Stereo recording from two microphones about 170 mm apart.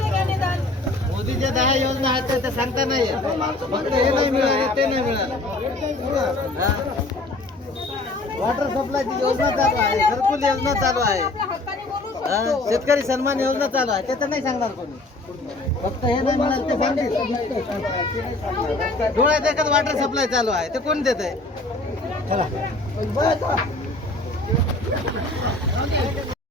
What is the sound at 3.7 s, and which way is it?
A man's voice, 30° right (ahead or behind).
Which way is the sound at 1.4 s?
45° right (ahead or behind).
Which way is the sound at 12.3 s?
20° right (ahead or behind).